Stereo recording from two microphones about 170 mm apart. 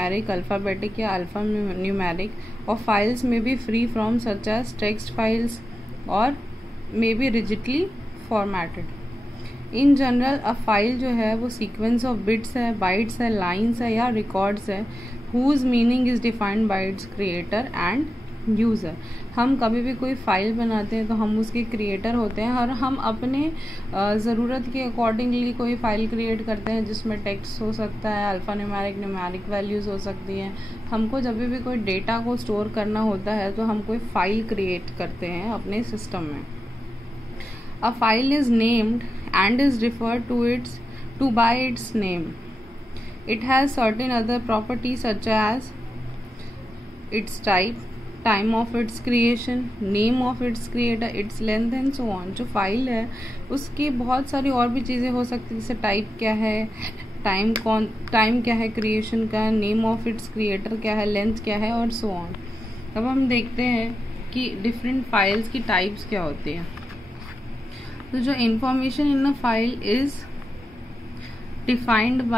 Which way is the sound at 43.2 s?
15° right (ahead or behind).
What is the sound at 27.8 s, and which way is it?
A woman's voice, 15° right (ahead or behind).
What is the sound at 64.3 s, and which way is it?
A woman's voice, centre (ahead or behind).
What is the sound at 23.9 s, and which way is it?
A woman's voice, 20° right (ahead or behind).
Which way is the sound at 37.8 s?
15° right (ahead or behind).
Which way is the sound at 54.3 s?
15° right (ahead or behind).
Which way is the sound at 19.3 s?
15° right (ahead or behind).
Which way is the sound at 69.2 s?
15° left (ahead or behind).